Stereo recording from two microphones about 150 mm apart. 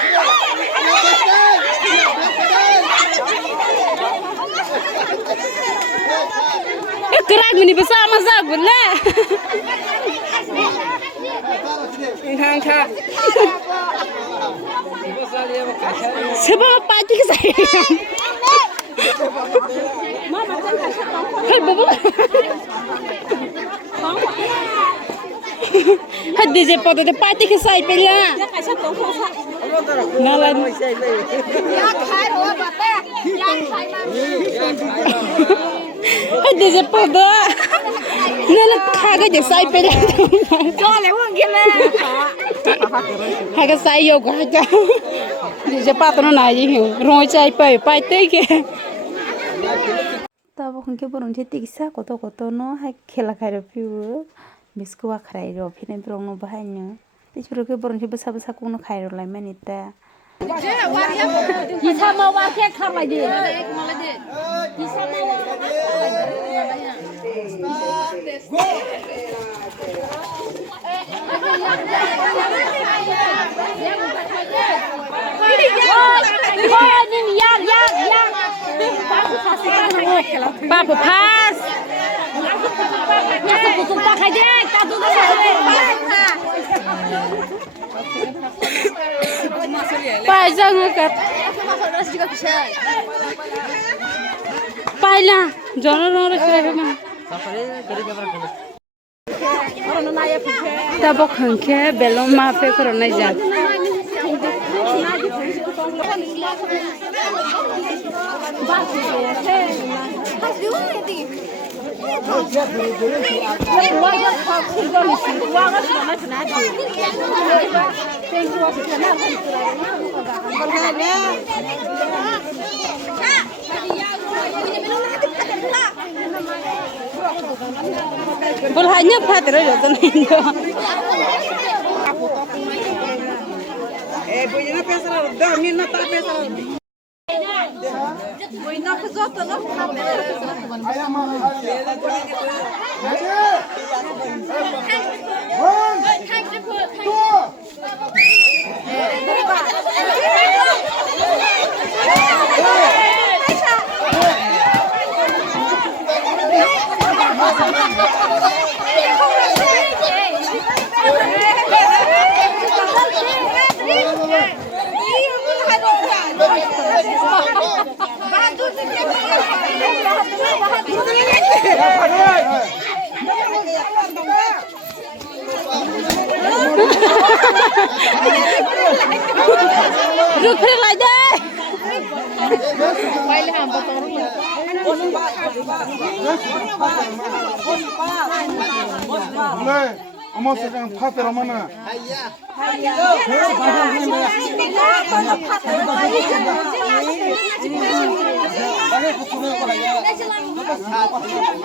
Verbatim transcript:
একটু রাখবিনি বেশ আমার যাক বুঝলে সেবা পাইতে কি চাই দিজে পদতে পাইতে কি চাই পেলা নালা দিজে পদ নালা খাগে যে চাই পেলা চলে গেলে খাগে চাই ইও গাজা দিজে পাতনো নাই রই চাই পাই পাইতে কে তারপর খনকে বরুণছে টিকসা কত কত ন হাই খেলা খাই রফিও बिस्को आखराय र फिने ब्रंनो बाहायनो तिसुरके बरनसे बसा बसा कोनो खायरो लाय मानिता इसा मावा के खालाय दे इसा मावा बाबू फास Nasa puso pa ka dyan! Tado na sa akin! Paisa nga kat! Paila! Jono nora sila ka man! Tabok hangke belong mape karo na dyan. Bolanya patro yo tenindo. Eh, voy a pensar, dormir no está pensando. Voy na khazota no Ruk फिर लाई दे पहले हम बताओ नहीं अमो से हम फाते रमना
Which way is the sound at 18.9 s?
50° left (ahead or behind).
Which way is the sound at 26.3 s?
30° left (ahead or behind).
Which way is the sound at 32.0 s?
20° left (ahead or behind).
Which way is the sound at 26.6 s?
50° left (ahead or behind).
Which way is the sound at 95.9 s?
40° left (ahead or behind).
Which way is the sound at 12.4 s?
90° left.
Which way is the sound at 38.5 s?
55° left (ahead or behind).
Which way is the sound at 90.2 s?
Centre (ahead or behind).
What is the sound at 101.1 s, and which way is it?
Speech, 25° left (ahead or behind).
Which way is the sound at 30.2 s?
45° left (ahead or behind).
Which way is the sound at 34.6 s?
55° left (ahead or behind).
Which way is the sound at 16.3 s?
45° left (ahead or behind).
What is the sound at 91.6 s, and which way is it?
Speech, 40° right (ahead or behind).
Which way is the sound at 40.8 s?
50° right (ahead or behind).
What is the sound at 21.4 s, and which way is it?
Speech, 65° left (ahead or behind).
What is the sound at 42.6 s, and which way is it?
A woman's voice, 65° left (ahead or behind).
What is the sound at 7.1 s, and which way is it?
A woman's voice, 45° left (ahead or behind).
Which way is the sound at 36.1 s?
35° left (ahead or behind).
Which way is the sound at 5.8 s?
75° right (ahead or behind).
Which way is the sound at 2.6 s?
45° right (ahead or behind).